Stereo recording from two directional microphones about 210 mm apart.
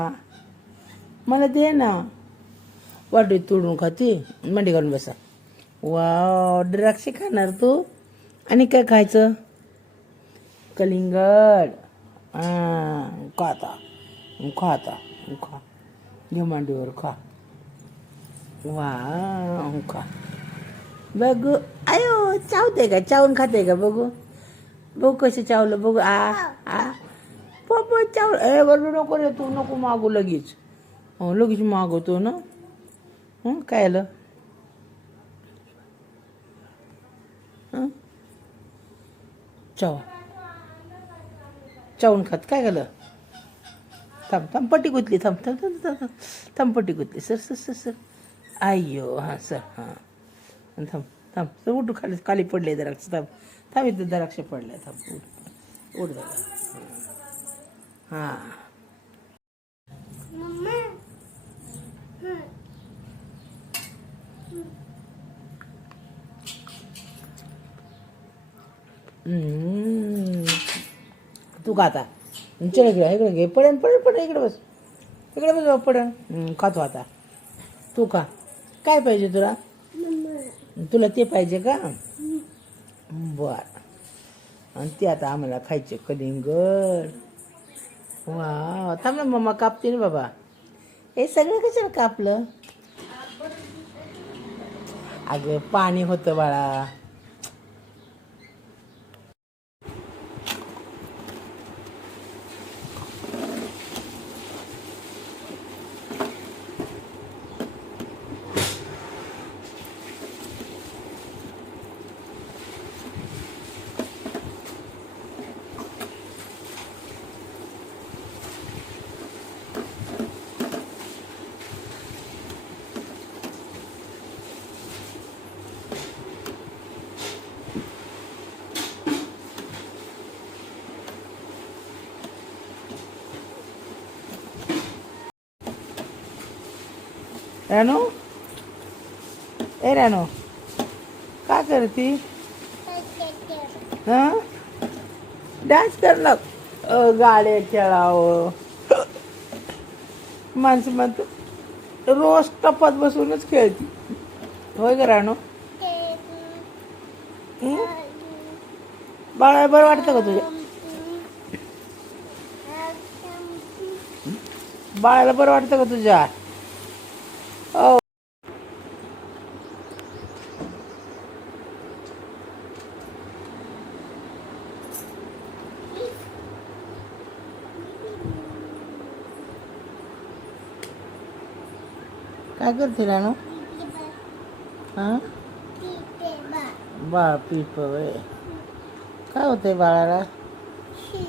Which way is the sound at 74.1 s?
15° left (ahead or behind).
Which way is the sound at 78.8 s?
20° left (ahead or behind).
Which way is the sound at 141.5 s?
10° left (ahead or behind).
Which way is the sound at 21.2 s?
15° left (ahead or behind).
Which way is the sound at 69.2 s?
10° left (ahead or behind).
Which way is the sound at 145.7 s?
10° left (ahead or behind).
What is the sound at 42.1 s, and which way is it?
A woman's voice, centre (ahead or behind).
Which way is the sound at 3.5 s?
25° left (ahead or behind).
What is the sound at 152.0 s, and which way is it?
A man's voice, 10° left (ahead or behind).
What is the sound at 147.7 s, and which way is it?
A man's voice, 5° right (ahead or behind).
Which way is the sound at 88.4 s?
Centre (ahead or behind).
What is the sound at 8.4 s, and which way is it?
A woman's voice, 30° left (ahead or behind).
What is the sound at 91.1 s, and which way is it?
Speech, 15° left (ahead or behind).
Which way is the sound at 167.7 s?
Centre (ahead or behind).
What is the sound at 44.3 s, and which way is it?
A woman's voice, 5° left (ahead or behind).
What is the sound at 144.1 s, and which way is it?
Speech, 10° left (ahead or behind).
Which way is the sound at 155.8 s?
15° left (ahead or behind).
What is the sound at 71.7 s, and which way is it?
Speech, 10° left (ahead or behind).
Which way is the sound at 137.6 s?
10° left (ahead or behind).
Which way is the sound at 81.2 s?
15° left (ahead or behind).